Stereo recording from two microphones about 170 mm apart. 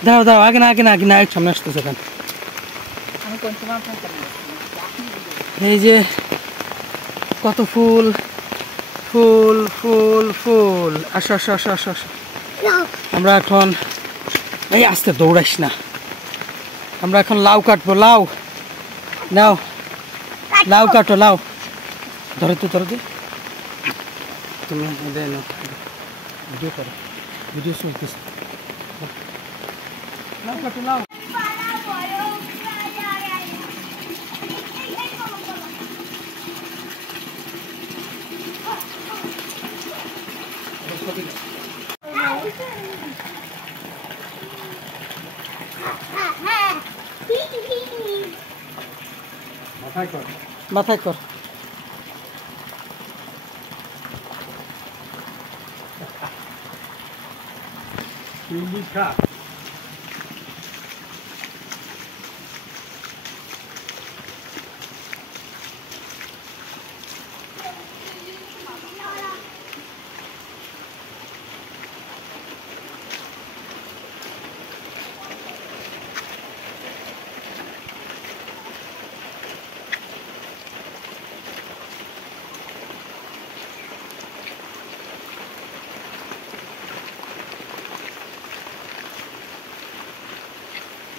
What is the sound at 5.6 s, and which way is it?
Speech, 30° right (ahead or behind).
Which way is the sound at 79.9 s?
75° left (ahead or behind).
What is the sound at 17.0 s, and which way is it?
Speech, 25° right (ahead or behind).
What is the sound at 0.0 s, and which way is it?
Speech, 40° right (ahead or behind).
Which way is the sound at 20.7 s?
25° right (ahead or behind).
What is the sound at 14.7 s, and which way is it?
Speech, 30° right (ahead or behind).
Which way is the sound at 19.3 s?
25° right (ahead or behind).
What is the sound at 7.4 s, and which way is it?
Speech, 15° right (ahead or behind).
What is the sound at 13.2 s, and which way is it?
Speech, 30° right (ahead or behind).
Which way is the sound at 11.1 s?
20° right (ahead or behind).